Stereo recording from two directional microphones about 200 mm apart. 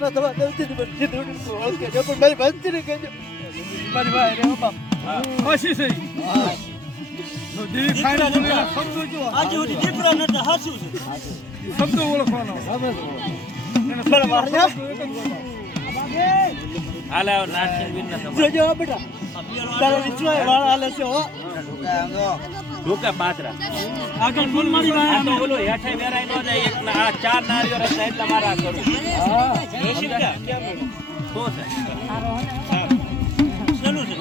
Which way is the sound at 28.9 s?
30° left (ahead or behind).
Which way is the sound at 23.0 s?
5° right (ahead or behind).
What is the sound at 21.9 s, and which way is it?
Speech, 30° left (ahead or behind).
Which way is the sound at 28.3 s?
10° left (ahead or behind).